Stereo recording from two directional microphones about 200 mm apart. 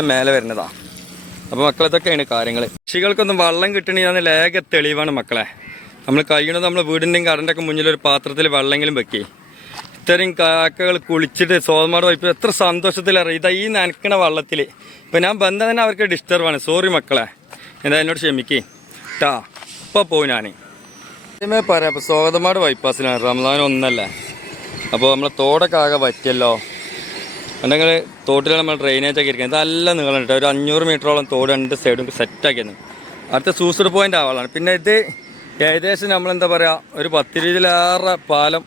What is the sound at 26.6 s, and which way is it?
Mechanisms, 65° left (ahead or behind).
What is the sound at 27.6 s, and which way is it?
A man's voice, 5° right (ahead or behind).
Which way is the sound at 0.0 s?
5° left (ahead or behind).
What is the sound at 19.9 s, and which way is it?
A man's voice, 10° left (ahead or behind).